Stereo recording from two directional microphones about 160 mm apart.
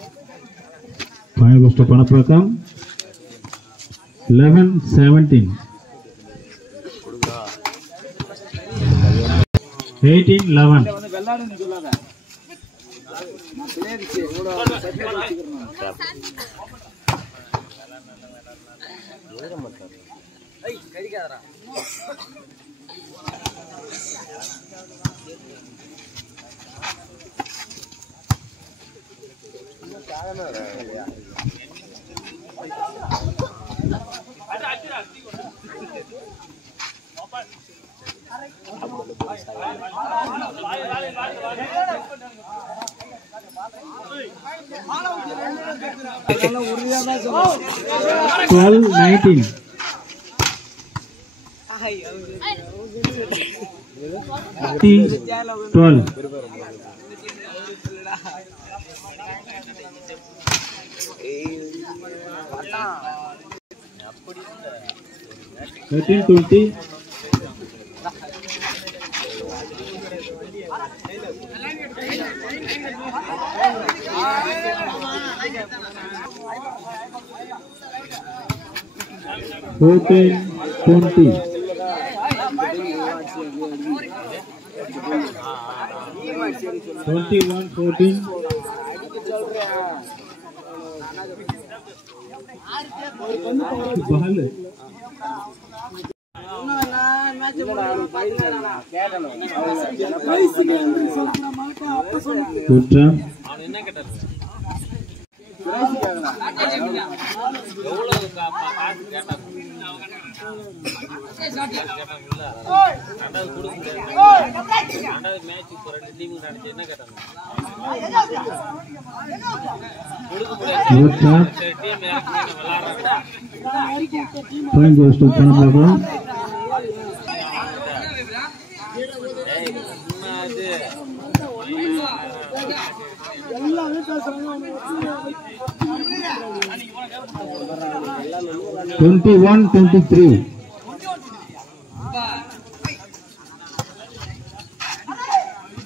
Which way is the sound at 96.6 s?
25° left (ahead or behind).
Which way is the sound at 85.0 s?
Centre (ahead or behind).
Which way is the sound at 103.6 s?
40° left (ahead or behind).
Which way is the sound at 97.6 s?
35° left (ahead or behind).